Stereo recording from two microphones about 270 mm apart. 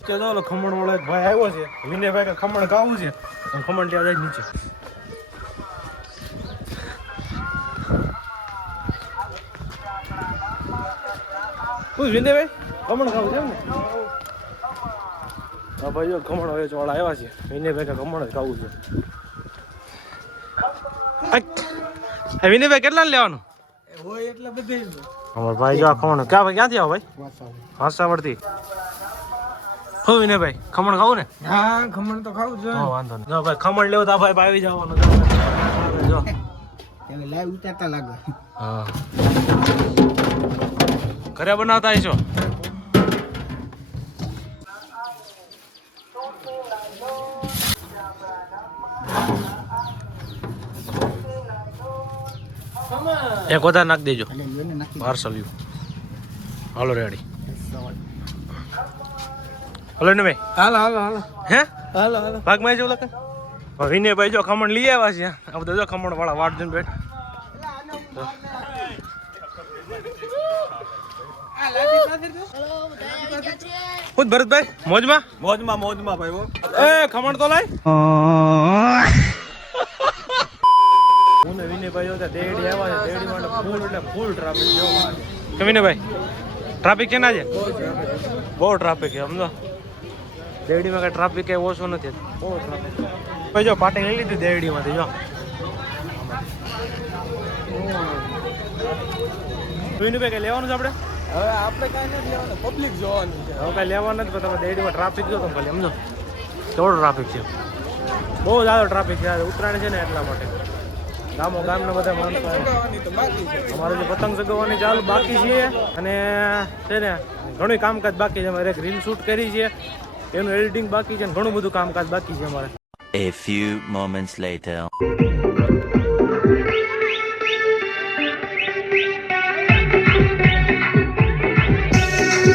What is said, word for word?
ચાલો ખમણ વાળો એક ભાઈ આવ્યો છે, વિનયભાઈ કે ખમણ ખાવું છે, ખમણ ત્યાં જાય નીચે. શું વિનયભાઈ ખમણ ખાવું છે એમ ને? હા ભાઈઓ ખમણ હવે વાળા આવ્યા છે, વિનયભાઈ કે ખમણ જ ખાવું છે. વિનયભાઈ કેટલા લેવાનું હોય એટલે બધી ભાઈ જો ખમણ ક્યાં ક્યાંથી આવો ભાઈ? વાસાવડથી. હો વિનયભાઈ ખમણ ખાવું ને? હા ખમણ તો ખાવું છે. વાંધો નહીં. જો ભાઈ ખમણ લેવું તો ભાઈ આવી જવાનું. જો એટલે લાઈવ ઉતારતા લાગે. હા ઘરે બનાવતા છો? એક વધારે નાખી દેજો. Parcel you hello ready. Hello ને ભાઈ હાલો હાલો હાલો હે હાલો હાલો ભાગમાં જો લખે. વિનયભાઈ જો ખમણ લઈ આવ્યા છે. આ બધા જો ખમણ વાળા વાટ જઈને બેઠ. ખુદ ભરતભાઈ મોજમાં મોજમાં મોજમાં ભાઈ. એ ખમણ તો લાય. હું ને વિનયભાઈ જો દેડી આવ્યા છે. દેડી માટે ફૂલ એટલે ફૂલ ટ્રાફિક જો કે વિનયભાઈ ટ્રાફિક છે ના છે? બહુ ટ્રાફિક છે સમજો. દેવડીમાં કઈ ટ્રાફિક કઈ ઓછો નથી. બહુ ટ્રાફિક ભાઈ. જો પાટી લઈ લીધી દેવડીમાંથી. જો વિનયભાઈ કઈ લેવાનું છે આપણે? હવે આપણે કાંઈ નથી લેવાનું, પબ્લિક જોવાની છે. હવે કાંઈ લેવાનું નથી પણ તમે દેવડીમાં ટ્રાફિક જો તમે ખાલી સમજો કેવડો ટ્રાફિક છે. બહુ જ્યાદા ટ્રાફિક છે. ઉત્તરાયણ છે ને એટલા માટે ગામો ગામના બધા માણસો અમારે જે પતંગ ચગાવવાની ચાલુ બાકી છે અને છે ને ઘણું કામકાજ બાકી છે. અમારે એક રીલ શૂટ કરી છે, એનું એડિટિંગ બાકી છે, ઘણું બધું કામકાજ બાકી છે અમારે. A few moments later.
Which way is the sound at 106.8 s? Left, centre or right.
Centre.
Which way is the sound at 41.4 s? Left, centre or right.
Centre.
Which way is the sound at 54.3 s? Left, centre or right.
Left.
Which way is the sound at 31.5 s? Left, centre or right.
Centre.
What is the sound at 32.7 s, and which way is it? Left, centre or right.
A man's voice, centre.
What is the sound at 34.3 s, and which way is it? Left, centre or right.
A man's voice, left.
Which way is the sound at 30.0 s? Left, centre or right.
Centre.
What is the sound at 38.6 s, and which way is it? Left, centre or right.
A man's voice, centre.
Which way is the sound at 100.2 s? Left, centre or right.
Centre.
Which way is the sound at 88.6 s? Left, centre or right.
Centre.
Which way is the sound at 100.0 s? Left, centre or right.
Centre.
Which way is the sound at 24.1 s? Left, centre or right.
Centre.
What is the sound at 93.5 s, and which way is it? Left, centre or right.
Speech, centre.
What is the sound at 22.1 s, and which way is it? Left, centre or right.
Speech, centre.